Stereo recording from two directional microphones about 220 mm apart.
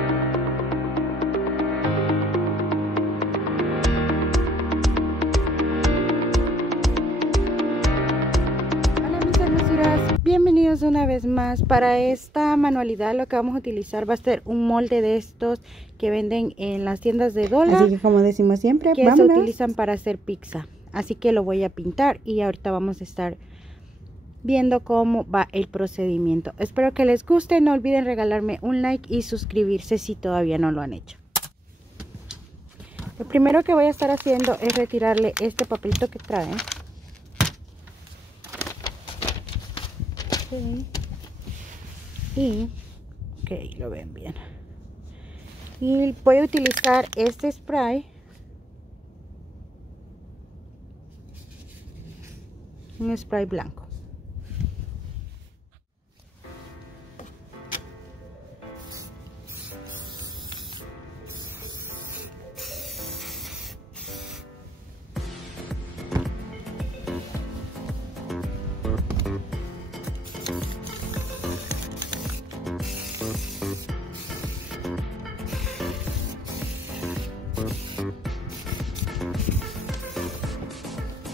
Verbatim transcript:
Bienvenidos una vez más. Para esta manualidad lo que vamos a utilizar va a ser un molde de estos que venden en las tiendas de dólar. Así que como decimos siempre, que vámonos. Se utilizan para hacer pizza. Así que lo voy a pintar y ahorita vamos a estar viendo cómo va el procedimiento. Espero que les guste. No olviden regalarme un like y suscribirse si todavía no lo han hecho. Lo primero que voy a estar haciendo es retirarle este papelito que trae. Y ok, lo ven bien, y voy a utilizar este spray un spray blanco.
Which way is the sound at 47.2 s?
Centre (ahead or behind).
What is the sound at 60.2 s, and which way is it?
Spray, 20° right (ahead or behind).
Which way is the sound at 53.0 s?
Centre (ahead or behind).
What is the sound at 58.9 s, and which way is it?
Music, 15° right (ahead or behind).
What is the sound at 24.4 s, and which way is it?
A woman's voice, 5° right (ahead or behind).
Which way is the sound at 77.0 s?
Centre (ahead or behind).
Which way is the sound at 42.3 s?
5° right (ahead or behind).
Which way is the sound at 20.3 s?
5° right (ahead or behind).